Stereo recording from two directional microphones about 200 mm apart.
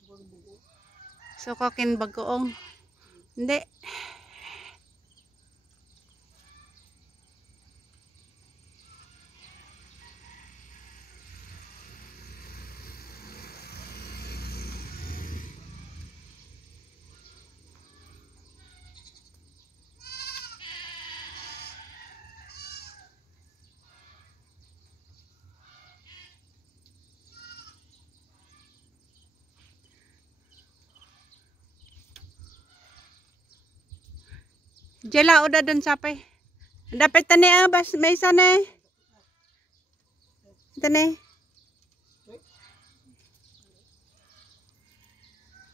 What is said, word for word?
So kakin bagoong. Hindi. Jela udah dun sampai. Dapat tani ah bas may sana. Tani.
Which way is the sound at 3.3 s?
Centre (ahead or behind).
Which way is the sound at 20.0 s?
55° left (ahead or behind).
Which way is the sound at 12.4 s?
50° left (ahead or behind).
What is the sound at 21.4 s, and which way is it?
Bleat, 55° left (ahead or behind).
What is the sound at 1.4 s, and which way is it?
Speech, centre (ahead or behind).